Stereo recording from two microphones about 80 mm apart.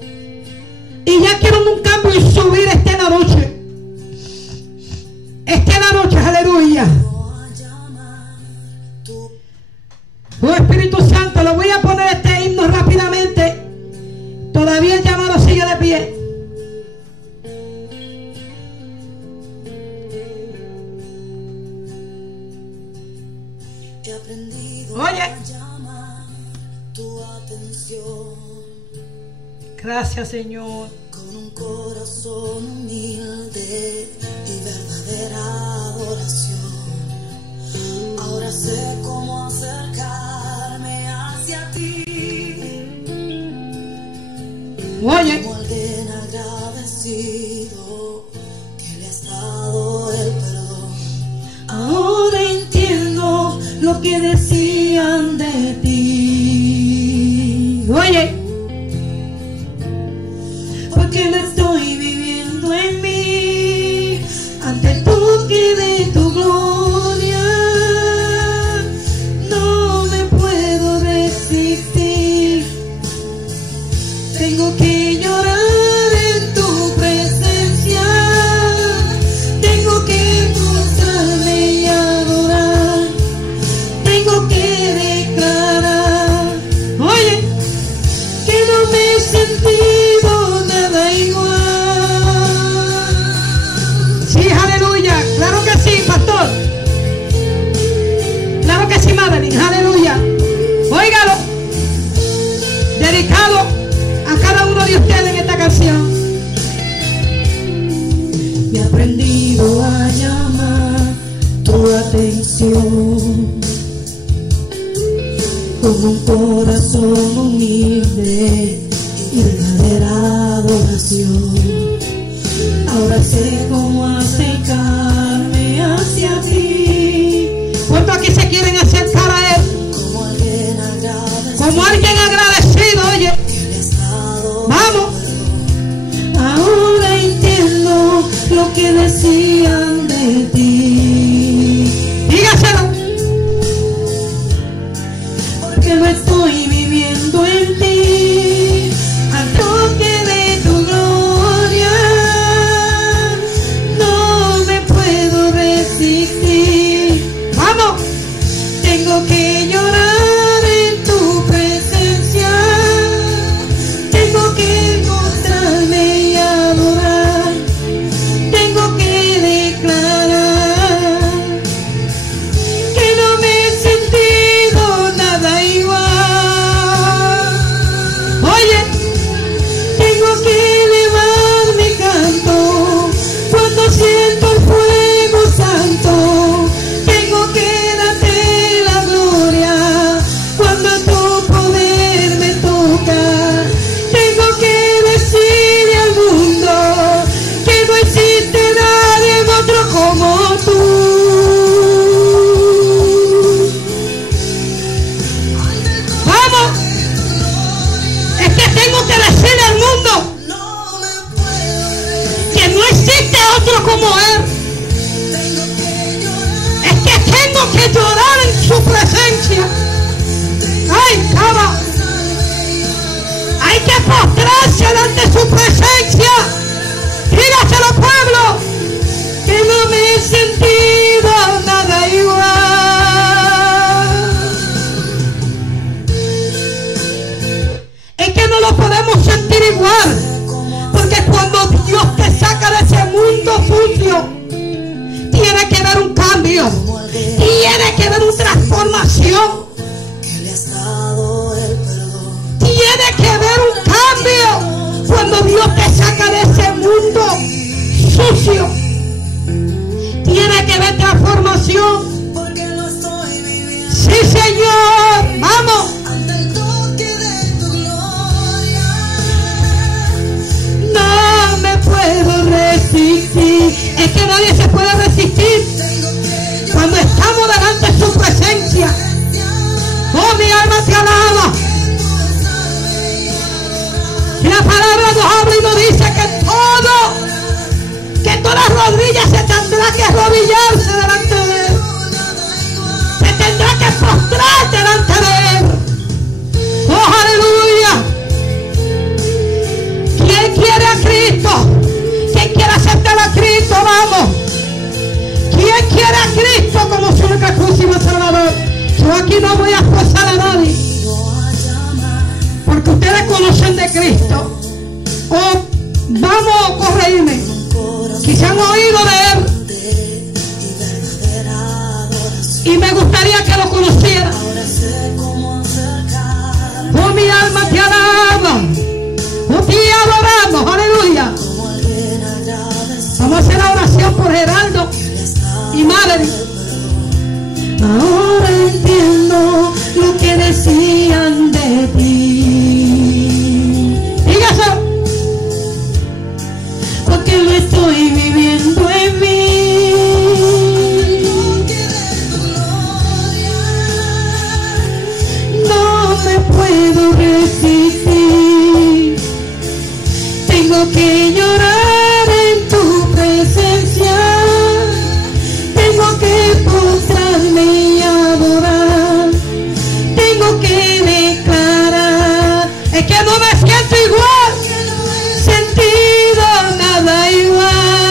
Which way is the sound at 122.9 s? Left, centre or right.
Right.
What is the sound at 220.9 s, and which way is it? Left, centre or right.
Music, centre.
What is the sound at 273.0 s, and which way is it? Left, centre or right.
Music, left.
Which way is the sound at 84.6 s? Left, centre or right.
Right.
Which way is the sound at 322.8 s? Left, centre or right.
Centre.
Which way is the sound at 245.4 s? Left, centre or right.
Centre.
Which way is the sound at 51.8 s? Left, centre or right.
Right.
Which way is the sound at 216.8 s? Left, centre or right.
Centre.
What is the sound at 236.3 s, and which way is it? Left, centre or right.
Music, left.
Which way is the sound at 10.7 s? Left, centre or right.
Centre.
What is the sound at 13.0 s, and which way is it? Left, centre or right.
Music, right.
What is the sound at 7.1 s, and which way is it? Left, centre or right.
Music, right.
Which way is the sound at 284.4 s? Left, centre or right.
Centre.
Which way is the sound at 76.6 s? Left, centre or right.
Right.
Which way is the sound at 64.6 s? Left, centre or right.
Right.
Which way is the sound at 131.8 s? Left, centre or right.
Centre.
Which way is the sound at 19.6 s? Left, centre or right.
Right.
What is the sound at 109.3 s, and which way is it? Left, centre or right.
Music, right.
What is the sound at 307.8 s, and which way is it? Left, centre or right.
Music, left.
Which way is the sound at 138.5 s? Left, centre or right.
Right.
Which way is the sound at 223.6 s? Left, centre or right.
Centre.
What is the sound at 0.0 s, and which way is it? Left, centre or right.
Music, right.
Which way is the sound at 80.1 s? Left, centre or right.
Right.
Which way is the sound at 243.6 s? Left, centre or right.
Left.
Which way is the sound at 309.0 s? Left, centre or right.
Centre.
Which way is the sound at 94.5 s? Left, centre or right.
Centre.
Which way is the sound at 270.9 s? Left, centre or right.
Centre.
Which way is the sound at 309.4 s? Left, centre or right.
Centre.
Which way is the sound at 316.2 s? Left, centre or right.
Centre.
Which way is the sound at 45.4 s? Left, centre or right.
Right.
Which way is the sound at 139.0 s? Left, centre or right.
Right.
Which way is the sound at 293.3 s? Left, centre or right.
Centre.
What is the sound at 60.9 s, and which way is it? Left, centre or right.
Music, right.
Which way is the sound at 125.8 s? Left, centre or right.
Right.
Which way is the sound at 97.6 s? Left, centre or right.
Right.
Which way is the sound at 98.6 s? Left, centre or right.
Centre.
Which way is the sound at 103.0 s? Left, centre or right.
Centre.